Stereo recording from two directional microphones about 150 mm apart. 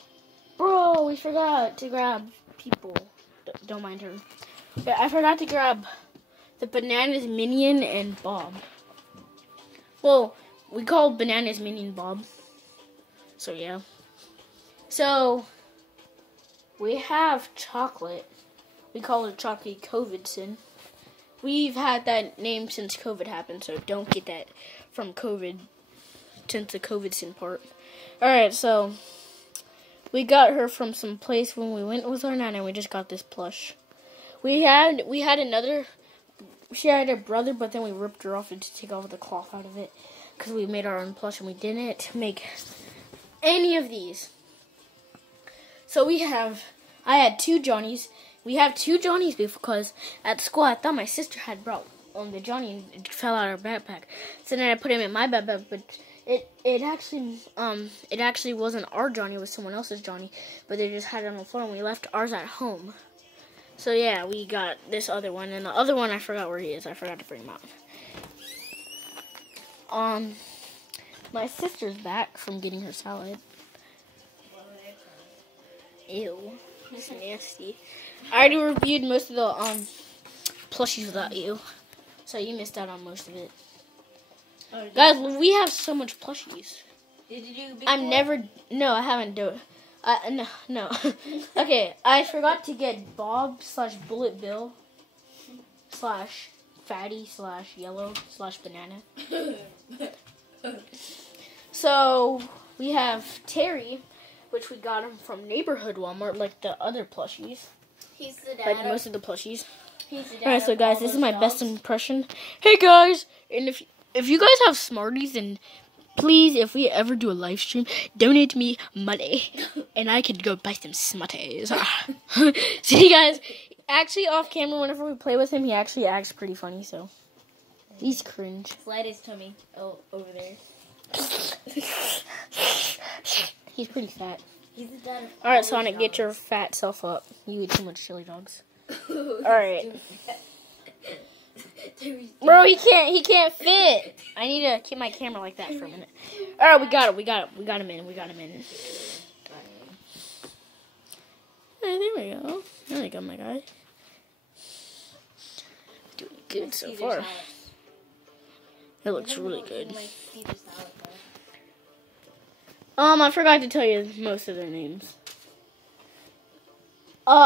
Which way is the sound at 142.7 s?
20° right (ahead or behind).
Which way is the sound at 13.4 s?
Centre (ahead or behind).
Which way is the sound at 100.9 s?
Centre (ahead or behind).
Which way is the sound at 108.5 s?
20° right (ahead or behind).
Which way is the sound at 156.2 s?
Centre (ahead or behind).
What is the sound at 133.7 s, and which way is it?
Speech, 20° right (ahead or behind).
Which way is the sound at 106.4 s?
10° right (ahead or behind).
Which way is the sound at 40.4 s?
5° right (ahead or behind).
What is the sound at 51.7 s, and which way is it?
Speech, 10° right (ahead or behind).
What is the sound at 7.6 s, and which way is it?
Speech, 10° right (ahead or behind).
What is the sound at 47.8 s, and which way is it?
A woman's voice, 5° right (ahead or behind).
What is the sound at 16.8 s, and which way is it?
A child's voice, centre (ahead or behind).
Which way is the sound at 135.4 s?
5° right (ahead or behind).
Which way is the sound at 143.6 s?
35° right (ahead or behind).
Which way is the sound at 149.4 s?
15° right (ahead or behind).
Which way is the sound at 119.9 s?
25° right (ahead or behind).